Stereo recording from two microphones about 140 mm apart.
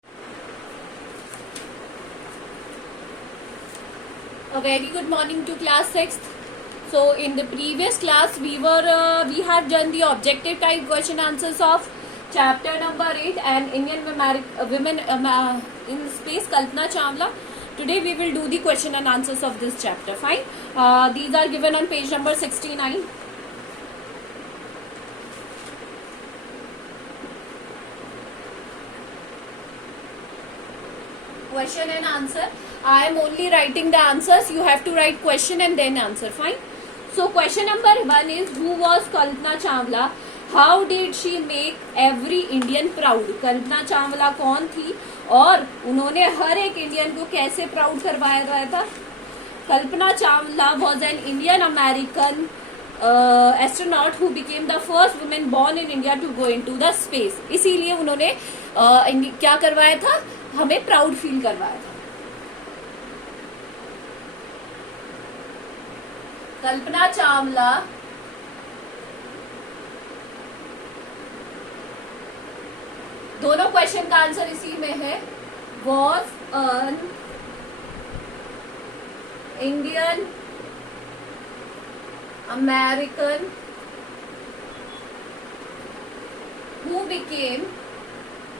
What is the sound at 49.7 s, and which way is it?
A woman's voice, 45° left (ahead or behind).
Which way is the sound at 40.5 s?
45° left (ahead or behind).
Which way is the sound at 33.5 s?
60° left (ahead or behind).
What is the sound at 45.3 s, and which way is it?
A woman's voice, 50° left (ahead or behind).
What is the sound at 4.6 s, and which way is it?
A woman's voice, 50° left (ahead or behind).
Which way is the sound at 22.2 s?
45° left (ahead or behind).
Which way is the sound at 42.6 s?
50° left (ahead or behind).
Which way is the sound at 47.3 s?
50° left (ahead or behind).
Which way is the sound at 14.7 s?
45° left (ahead or behind).